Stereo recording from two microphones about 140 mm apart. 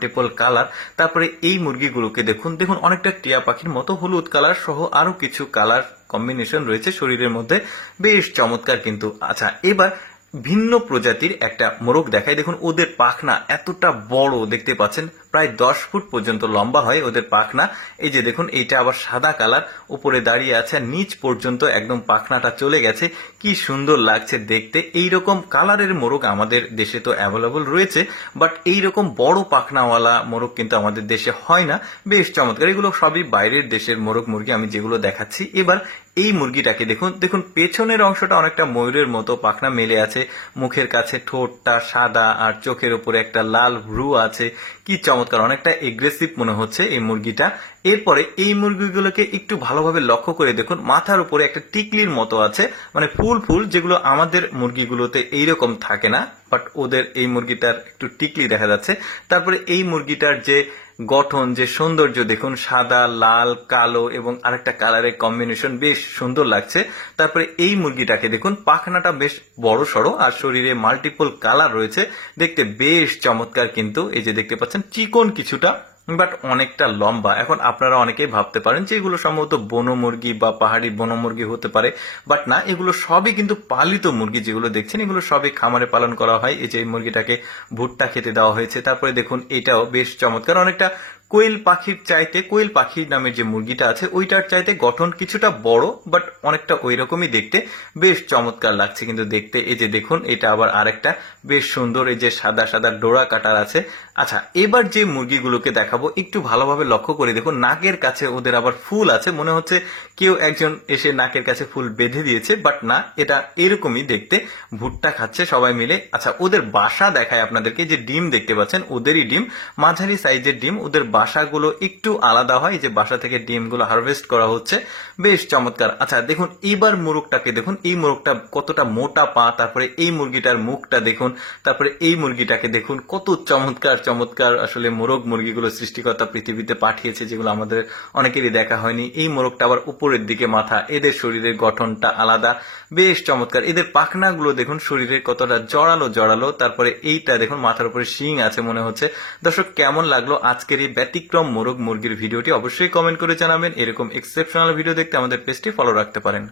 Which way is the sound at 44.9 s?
20° left (ahead or behind).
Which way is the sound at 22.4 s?
25° left (ahead or behind).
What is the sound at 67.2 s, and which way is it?
A man's voice, 20° left (ahead or behind).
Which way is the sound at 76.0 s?
20° left (ahead or behind).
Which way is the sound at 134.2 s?
25° left (ahead or behind).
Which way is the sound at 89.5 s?
25° left (ahead or behind).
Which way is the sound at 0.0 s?
25° left (ahead or behind).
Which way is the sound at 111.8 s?
25° left (ahead or behind).